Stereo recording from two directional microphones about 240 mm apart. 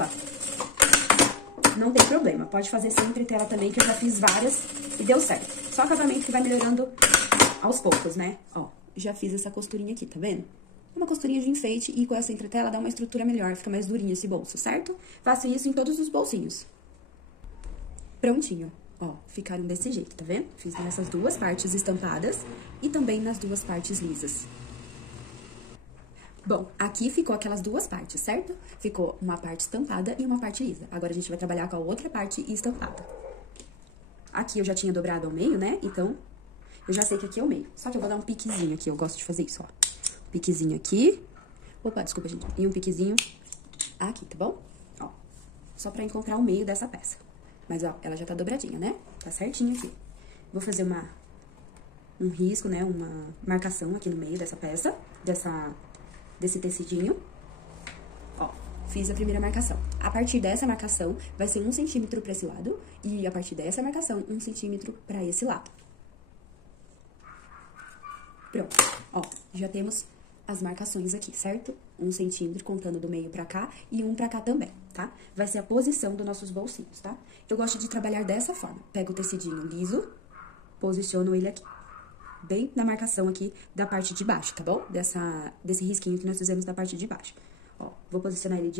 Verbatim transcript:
Não tem problema, pode fazer sempre tela também, que eu já fiz várias e deu certo. Só acabamento que vai melhorando aos poucos, né? Ó, já fiz essa costurinha aqui, tá vendo? Uma costurinha de enfeite e com essa entretela dá uma estrutura melhor, fica mais durinho esse bolso, certo? Faço isso em todos os bolsinhos. Prontinho, ó, ficaram desse jeito, tá vendo? Fiz nessas duas partes estampadas e também nas duas partes lisas. Bom, aqui ficou aquelas duas partes, certo? Ficou uma parte estampada e uma parte lisa. Agora, a gente vai trabalhar com a outra parte estampada. Aqui eu já tinha dobrado ao meio, né? Então, eu já sei que aqui é o meio. Só que eu vou dar um piquezinho aqui, eu gosto de fazer isso, ó. Piquezinho aqui. Opa, desculpa, gente. E um piquezinho aqui, tá bom? Ó, só pra encontrar o meio dessa peça. Mas, ó, ela já tá dobradinha, né? Tá certinho aqui. Vou fazer uma... um risco, né? Uma marcação aqui no meio dessa peça, dessa... desse tecidinho, ó, fiz a primeira marcação. A partir dessa marcação, vai ser um centímetro pra esse lado, e a partir dessa marcação, um centímetro pra esse lado. Pronto, ó, já temos as marcações aqui, certo? Um centímetro contando do meio pra cá, e um pra cá também, tá? Vai ser a posição dos nossos bolsinhos, tá? Eu gosto de trabalhar dessa forma. Pego o tecidinho liso, posiciono ele aqui. Bem na marcação aqui da parte de baixo, tá bom? Dessa, desse risquinho que nós fizemos da parte de baixo. Ó, vou posicionar ele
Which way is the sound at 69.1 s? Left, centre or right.
Right.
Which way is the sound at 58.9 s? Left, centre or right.
Right.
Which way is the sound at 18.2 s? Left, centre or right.
Right.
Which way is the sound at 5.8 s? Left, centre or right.
Right.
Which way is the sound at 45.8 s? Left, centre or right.
Right.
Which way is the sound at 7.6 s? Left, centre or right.
Right.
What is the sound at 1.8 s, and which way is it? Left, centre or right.
Speech, right.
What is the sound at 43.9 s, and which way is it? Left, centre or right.
Speech, right.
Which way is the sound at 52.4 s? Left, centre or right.
Right.